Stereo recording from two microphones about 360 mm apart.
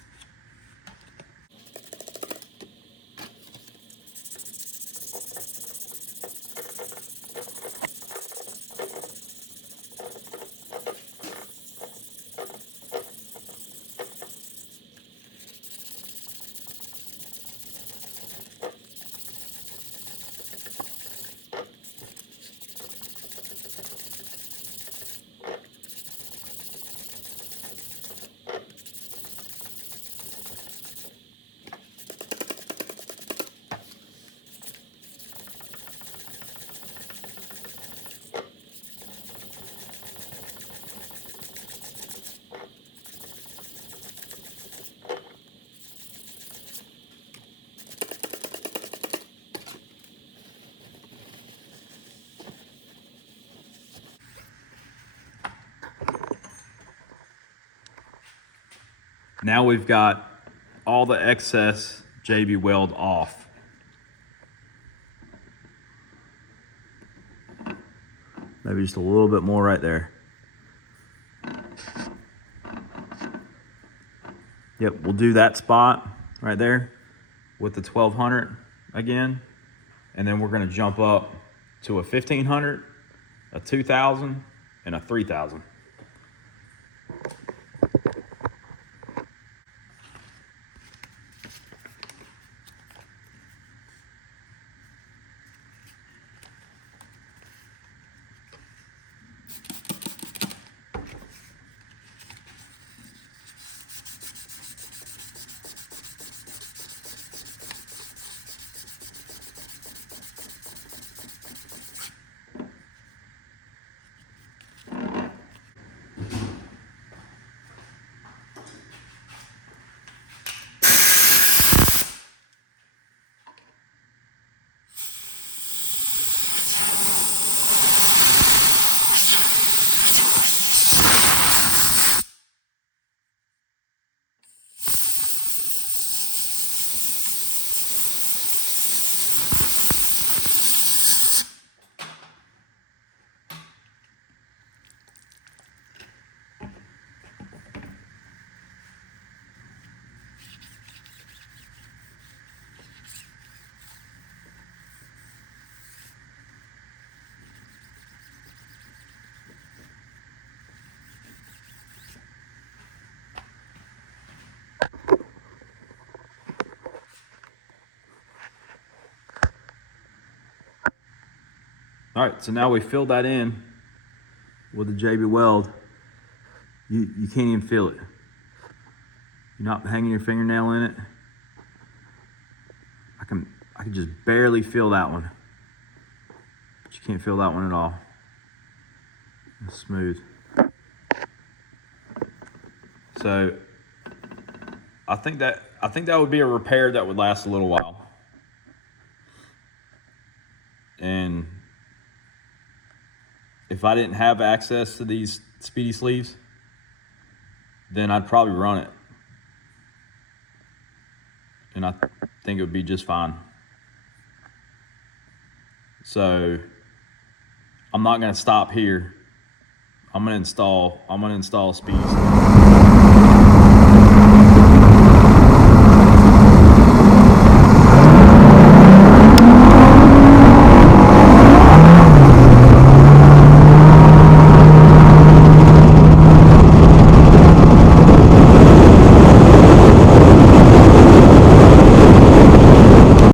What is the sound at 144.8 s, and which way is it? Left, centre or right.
Patter, centre.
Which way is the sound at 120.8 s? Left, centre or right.
Right.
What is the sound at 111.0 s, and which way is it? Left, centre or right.
Rub, centre.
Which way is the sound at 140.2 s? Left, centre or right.
Centre.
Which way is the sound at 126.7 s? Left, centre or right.
Centre.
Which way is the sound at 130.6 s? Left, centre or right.
Centre.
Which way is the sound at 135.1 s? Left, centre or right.
Centre.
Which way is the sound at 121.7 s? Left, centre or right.
Right.